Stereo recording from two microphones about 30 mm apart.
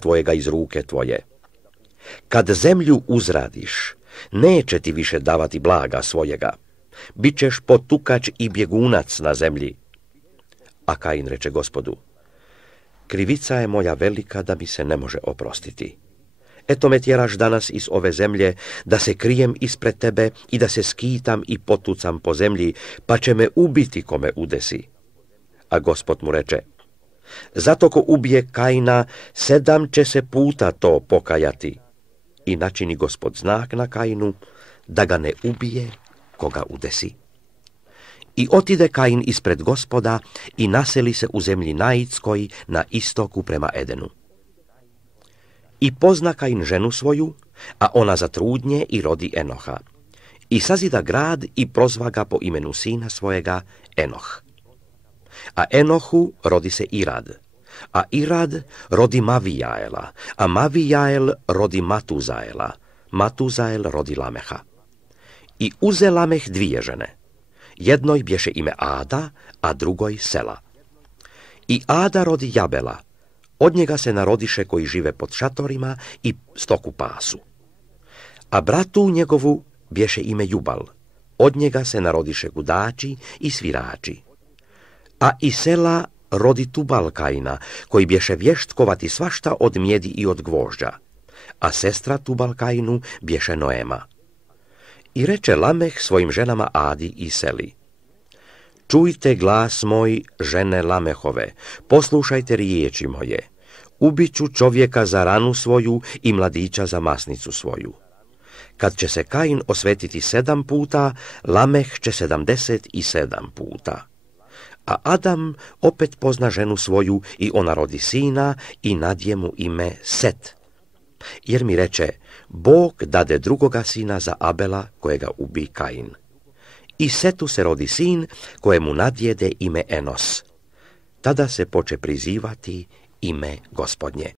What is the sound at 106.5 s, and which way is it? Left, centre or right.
Speech, left.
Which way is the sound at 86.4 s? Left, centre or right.
Left.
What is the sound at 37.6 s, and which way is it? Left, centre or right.
Speech, left.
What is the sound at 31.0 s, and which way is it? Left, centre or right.
Speech, left.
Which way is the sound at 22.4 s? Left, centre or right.
Left.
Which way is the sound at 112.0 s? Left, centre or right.
Left.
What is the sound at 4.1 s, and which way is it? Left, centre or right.
Speech, centre.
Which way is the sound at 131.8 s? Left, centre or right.
Left.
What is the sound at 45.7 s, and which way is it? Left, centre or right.
Speech, centre.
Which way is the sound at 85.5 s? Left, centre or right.
Left.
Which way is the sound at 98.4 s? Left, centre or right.
Centre.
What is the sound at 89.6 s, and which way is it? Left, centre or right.
Speech, left.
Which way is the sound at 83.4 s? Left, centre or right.
Centre.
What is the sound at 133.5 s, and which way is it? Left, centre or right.
Speech, left.